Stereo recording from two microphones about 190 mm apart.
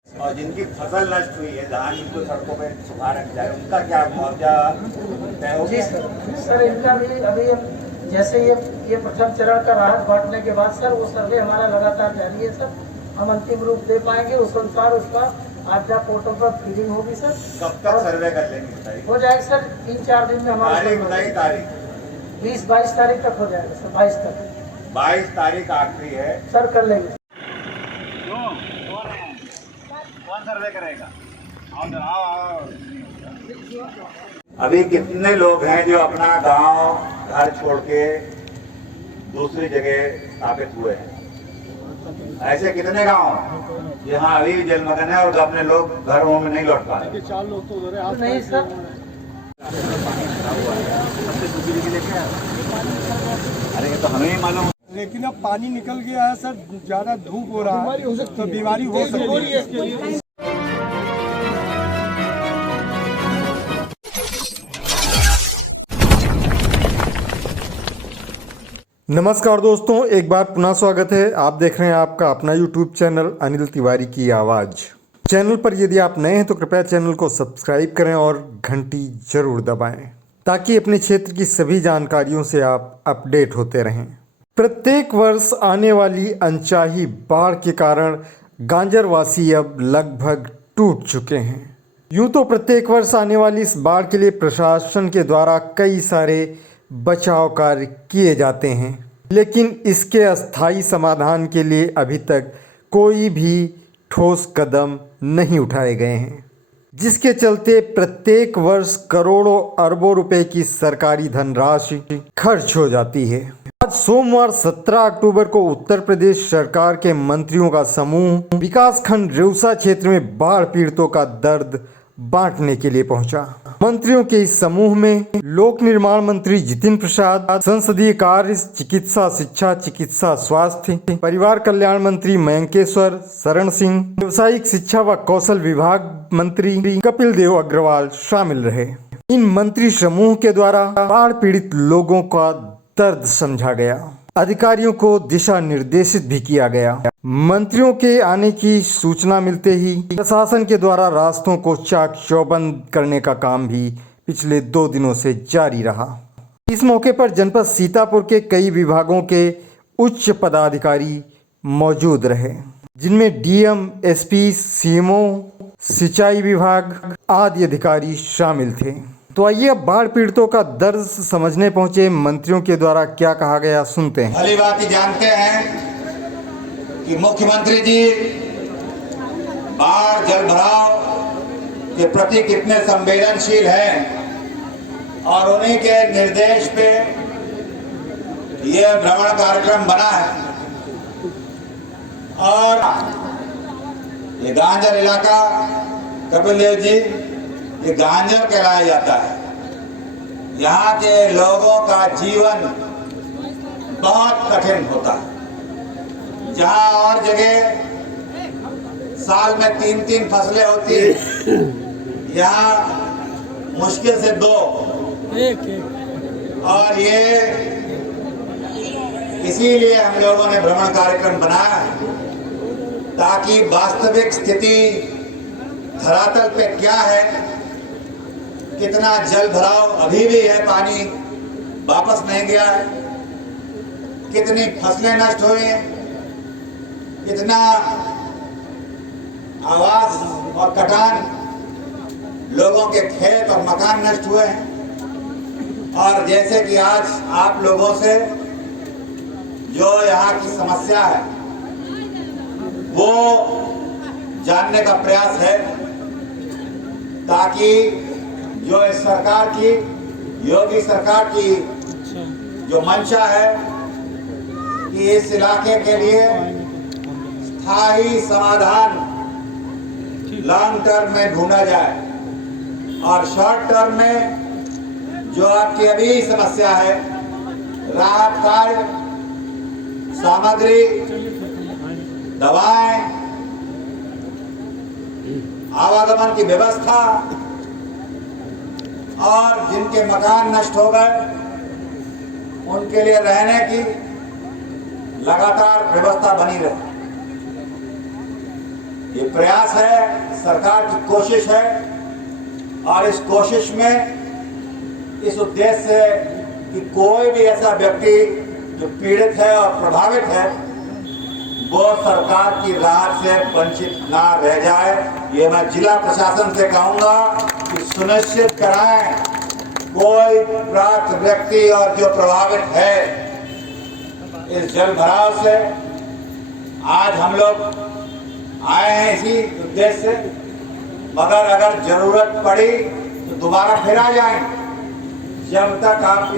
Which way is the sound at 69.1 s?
15° right (ahead or behind).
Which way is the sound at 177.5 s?
35° right (ahead or behind).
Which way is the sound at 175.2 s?
35° right (ahead or behind).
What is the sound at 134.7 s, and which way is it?
Speech, 15° right (ahead or behind).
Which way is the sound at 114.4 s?
20° right (ahead or behind).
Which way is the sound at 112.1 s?
10° right (ahead or behind).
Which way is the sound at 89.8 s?
10° right (ahead or behind).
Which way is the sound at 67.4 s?
Centre (ahead or behind).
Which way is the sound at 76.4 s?
5° right (ahead or behind).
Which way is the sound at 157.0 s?
15° right (ahead or behind).